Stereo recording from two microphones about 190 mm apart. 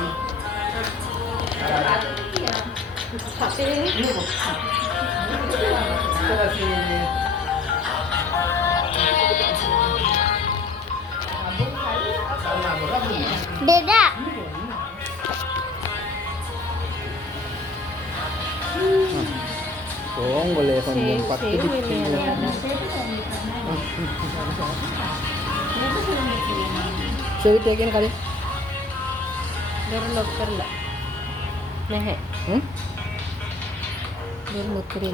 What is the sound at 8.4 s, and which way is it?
Music, 15° left (ahead or behind).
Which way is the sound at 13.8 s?
5° right (ahead or behind).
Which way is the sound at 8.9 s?
35° left (ahead or behind).